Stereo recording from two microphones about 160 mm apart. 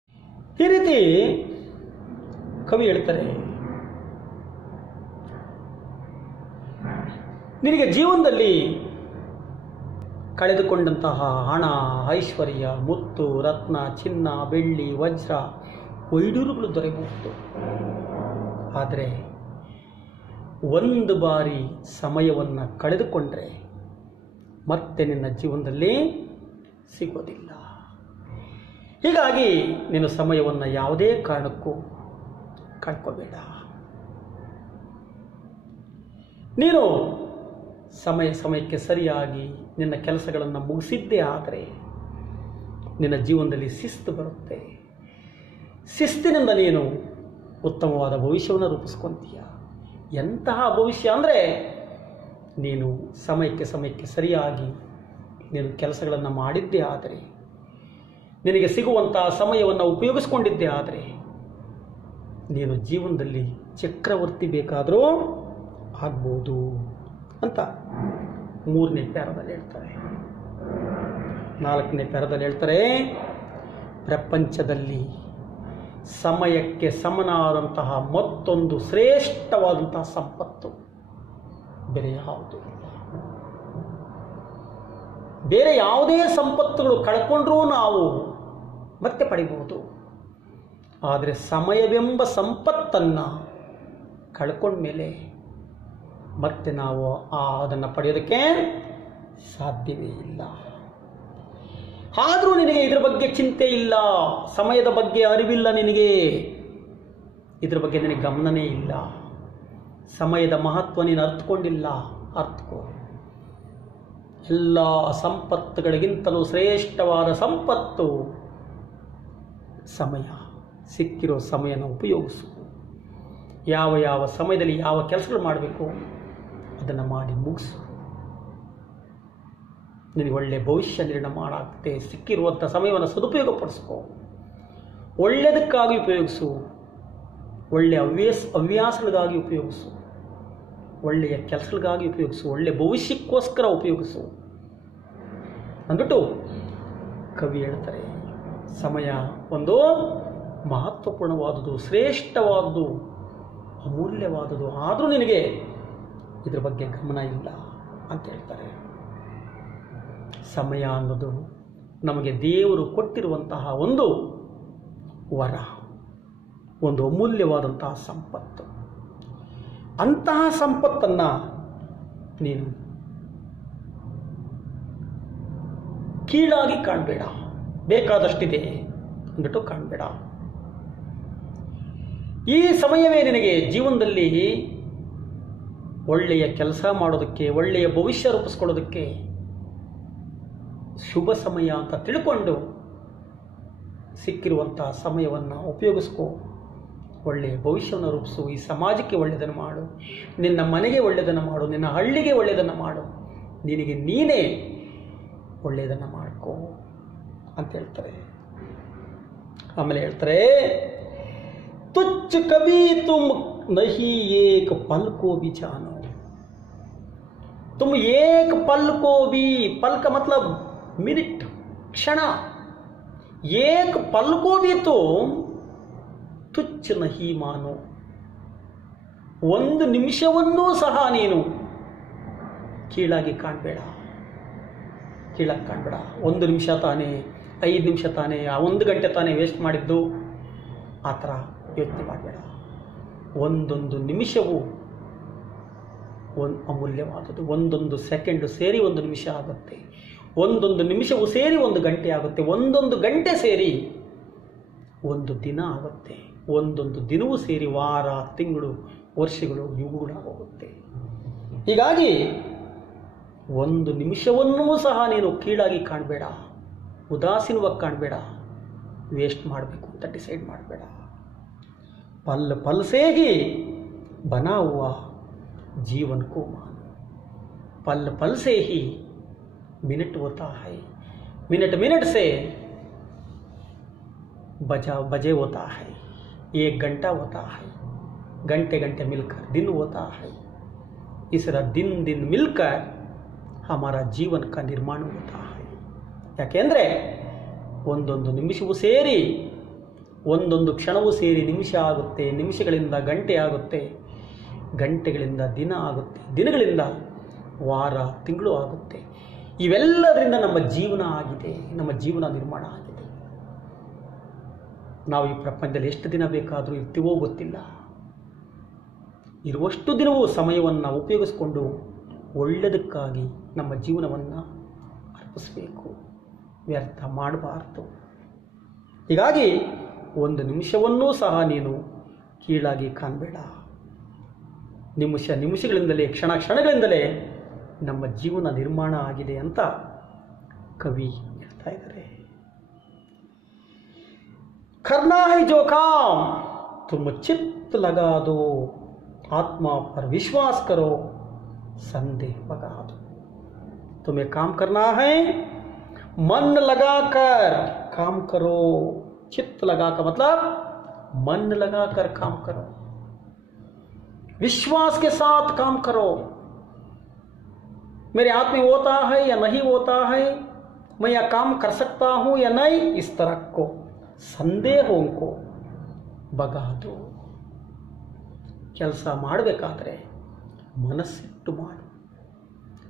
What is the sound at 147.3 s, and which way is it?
A woman's voice, 25° left (ahead or behind).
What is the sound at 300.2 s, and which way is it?
Speech, 5° left (ahead or behind).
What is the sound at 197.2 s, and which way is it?
Speech, 10° left (ahead or behind).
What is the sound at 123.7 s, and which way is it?
Speech, 10° left (ahead or behind).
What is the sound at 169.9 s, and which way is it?
Speech, 15° left (ahead or behind).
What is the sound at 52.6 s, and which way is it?
Speech, 15° left (ahead or behind).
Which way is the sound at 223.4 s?
10° left (ahead or behind).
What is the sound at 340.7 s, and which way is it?
A man's voice, 15° left (ahead or behind).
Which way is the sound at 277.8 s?
5° left (ahead or behind).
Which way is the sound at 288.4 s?
15° left (ahead or behind).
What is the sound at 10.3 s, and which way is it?
A man's voice, 20° left (ahead or behind).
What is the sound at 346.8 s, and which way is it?
Speech, 25° left (ahead or behind).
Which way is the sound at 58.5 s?
10° left (ahead or behind).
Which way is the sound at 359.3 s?
35° left (ahead or behind).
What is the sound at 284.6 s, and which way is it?
A man's voice, 10° left (ahead or behind).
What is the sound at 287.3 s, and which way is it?
Music, 10° left (ahead or behind).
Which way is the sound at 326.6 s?
10° left (ahead or behind).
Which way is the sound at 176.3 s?
5° left (ahead or behind).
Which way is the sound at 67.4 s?
30° left (ahead or behind).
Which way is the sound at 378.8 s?
15° left (ahead or behind).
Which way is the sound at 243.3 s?
10° left (ahead or behind).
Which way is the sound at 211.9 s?
20° left (ahead or behind).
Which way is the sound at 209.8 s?
20° left (ahead or behind).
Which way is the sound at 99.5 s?
30° left (ahead or behind).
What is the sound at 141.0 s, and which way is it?
Speech, 10° left (ahead or behind).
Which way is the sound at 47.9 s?
25° left (ahead or behind).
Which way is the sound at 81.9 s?
25° left (ahead or behind).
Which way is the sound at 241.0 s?
10° left (ahead or behind).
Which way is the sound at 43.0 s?
20° left (ahead or behind).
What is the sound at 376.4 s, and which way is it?
Speech, 25° left (ahead or behind).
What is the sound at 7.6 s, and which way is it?
A man's voice, 20° left (ahead or behind).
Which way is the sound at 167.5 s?
10° left (ahead or behind).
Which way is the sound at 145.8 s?
10° left (ahead or behind).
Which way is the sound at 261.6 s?
25° left (ahead or behind).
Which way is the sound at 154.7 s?
20° left (ahead or behind).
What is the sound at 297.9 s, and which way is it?
Speech, 10° left (ahead or behind).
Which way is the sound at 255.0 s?
5° left (ahead or behind).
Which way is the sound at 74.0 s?
20° left (ahead or behind).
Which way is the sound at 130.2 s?
15° left (ahead or behind).